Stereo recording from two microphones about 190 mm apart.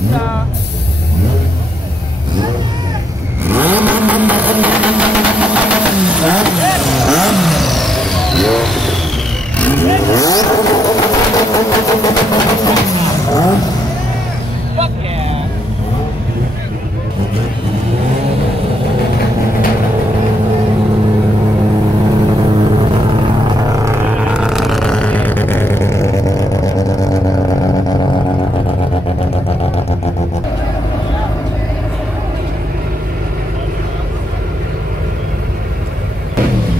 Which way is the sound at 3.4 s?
10° right (ahead or behind).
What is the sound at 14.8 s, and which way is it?
Vehicle, 30° right (ahead or behind).